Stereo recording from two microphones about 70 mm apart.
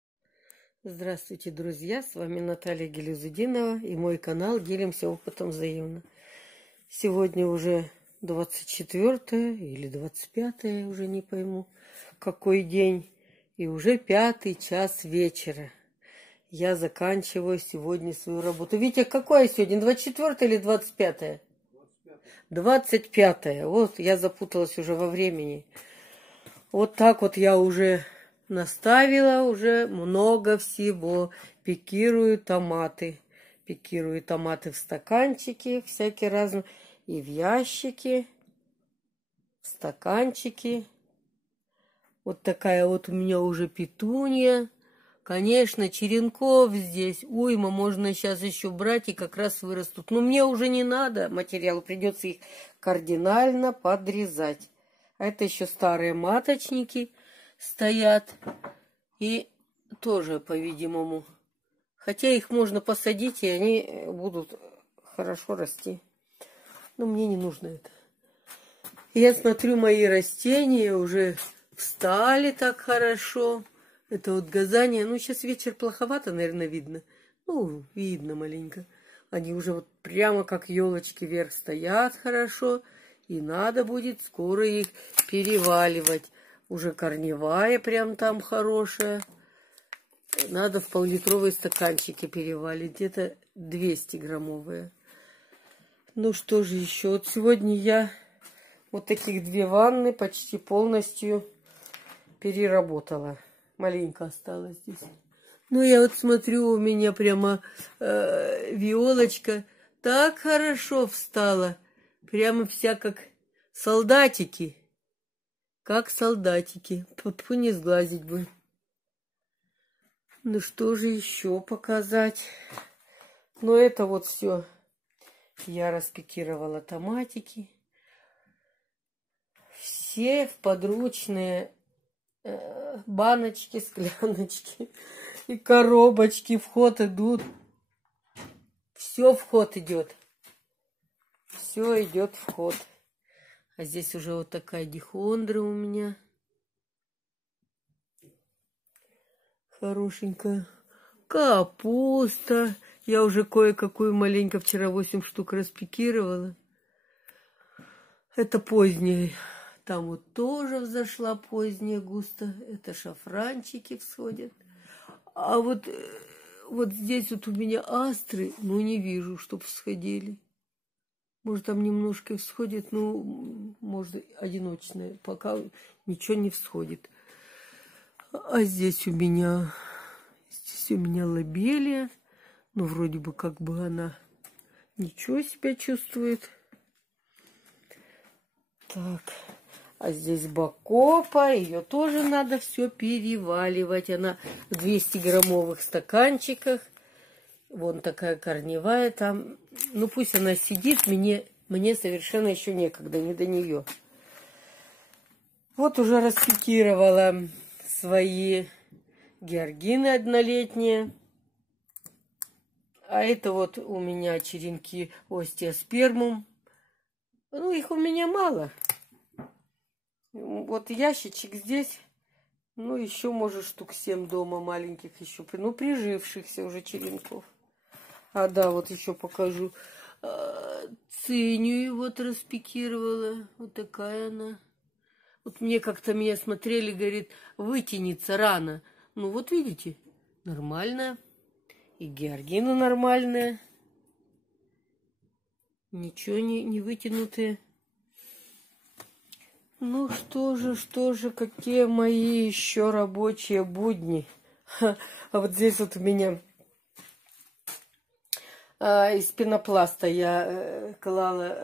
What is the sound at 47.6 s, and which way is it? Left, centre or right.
Speech, right.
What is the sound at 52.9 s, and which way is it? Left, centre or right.
Speech, right.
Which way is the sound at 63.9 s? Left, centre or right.
Right.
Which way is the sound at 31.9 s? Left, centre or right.
Centre.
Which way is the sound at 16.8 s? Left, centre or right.
Centre.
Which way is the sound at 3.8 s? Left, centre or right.
Right.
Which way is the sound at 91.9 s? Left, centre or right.
Right.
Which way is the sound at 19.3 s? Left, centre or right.
Right.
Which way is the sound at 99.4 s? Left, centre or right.
Right.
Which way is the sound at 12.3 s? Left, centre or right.
Centre.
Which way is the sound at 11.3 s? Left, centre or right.
Right.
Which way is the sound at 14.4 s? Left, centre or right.
Right.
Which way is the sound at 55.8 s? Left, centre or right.
Right.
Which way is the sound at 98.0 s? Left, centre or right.
Right.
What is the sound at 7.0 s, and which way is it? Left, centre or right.
Speech, right.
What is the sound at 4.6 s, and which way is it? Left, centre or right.
Speech, right.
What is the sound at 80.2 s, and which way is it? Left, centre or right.
Speech, right.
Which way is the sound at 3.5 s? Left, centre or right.
Right.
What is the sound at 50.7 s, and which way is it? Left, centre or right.
Speech, centre.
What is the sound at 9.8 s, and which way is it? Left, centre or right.
Speech, right.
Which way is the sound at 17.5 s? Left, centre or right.
Right.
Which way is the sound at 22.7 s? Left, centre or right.
Centre.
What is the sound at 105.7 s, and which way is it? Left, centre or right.
Speech, right.